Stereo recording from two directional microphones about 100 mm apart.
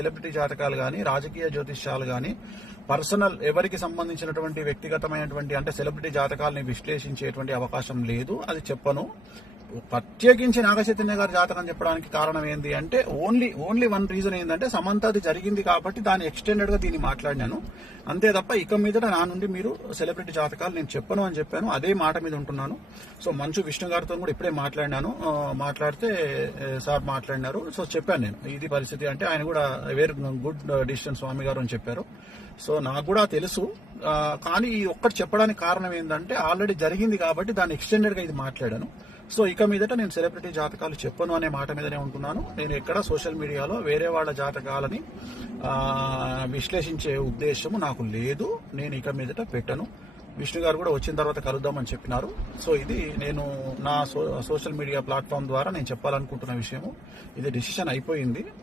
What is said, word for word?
Celebrity జాతకాలు గానీ, రాజకీయ జ్యోతిష్యాలు గానీ, పర్సనల్ ఎవరికి సంబంధించినటువంటి వ్యక్తిగతమైనటువంటి అంటే సెలబ్రిటీ జాతకాలని విశ్లేషించేటువంటి అవకాశం లేదు. అది చెప్పను. ప్రత్యేకించి నాగచైతన్య గారి జాతకం చెప్పడానికి కారణం ఏంటి అంటే ఓన్లీ ఓన్లీ వన్ రీజన్ ఏంటంటే సమంతది జరిగింది కాబట్టి దాన్ని ఎక్స్టెండెడ్ గా దీన్ని మాట్లాడినాను అంతే తప్ప ఇక మీదట నా నుండి మీరు సెలబ్రిటీ జాతకాలు నేను చెప్పను అని చెప్పాను. అదే మాట మీద ఉంటున్నాను. సో మంచు విష్ణు గారితో కూడా ఇప్పుడే మాట్లాడినాను. మాట్లాడితే సార్ మాట్లాడినారు. సో చెప్పాను నేను ఇది పరిస్థితి అంటే ఆయన కూడా వెరీ గుడ్ డిసిషన్ స్వామి గారు అని చెప్పారు. సో నాకు కూడా తెలుసు. కానీ ఈ ఒక్కటి చెప్పడానికి కారణం ఏంటంటే ఆల్రెడీ జరిగింది కాబట్టి దాన్ని ఎక్స్టెండెడ్ గా ఇది మాట్లాడాను. సో ఇక మీదట నేను సెలబ్రిటీ జాతకాలు చెప్పను అనే మాట మీదనే ఉంటున్నాను. నేను ఎక్కడ సోషల్ మీడియాలో వేరే వాళ్ళ జాతకాలని విశ్లేషించే ఉద్దేశము నాకు లేదు. నేను ఇక మీదట పెట్టను. విష్ణు గారు కూడా వచ్చిన తర్వాత కలుద్దామని చెప్పినారు. సో ఇది నేను నా సోషల్ మీడియా ప్లాట్ఫామ్ ద్వారా నేను చెప్పాలనుకుంటున్న విషయము. ఇది డిసిషన్ అయిపోయింది.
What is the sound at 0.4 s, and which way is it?
A man's voice, 15° left (ahead or behind).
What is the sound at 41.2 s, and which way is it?
Speech, 15° left (ahead or behind).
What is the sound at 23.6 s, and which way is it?
Speech, centre (ahead or behind).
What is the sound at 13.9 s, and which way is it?
A man's voice, 15° left (ahead or behind).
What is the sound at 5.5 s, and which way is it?
A man's voice, 15° left (ahead or behind).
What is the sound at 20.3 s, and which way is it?
Speech, centre (ahead or behind).